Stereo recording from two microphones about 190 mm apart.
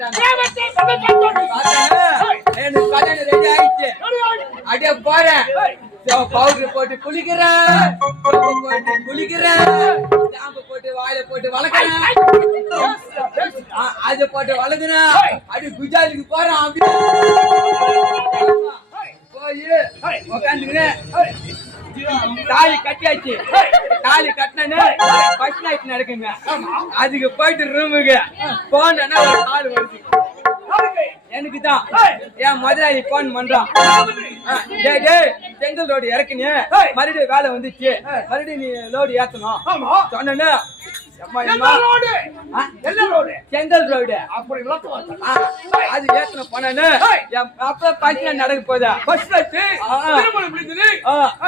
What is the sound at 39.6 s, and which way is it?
A man's voice, 10° right (ahead or behind).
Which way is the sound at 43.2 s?
10° right (ahead or behind).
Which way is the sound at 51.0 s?
5° left (ahead or behind).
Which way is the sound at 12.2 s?
5° right (ahead or behind).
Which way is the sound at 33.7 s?
5° right (ahead or behind).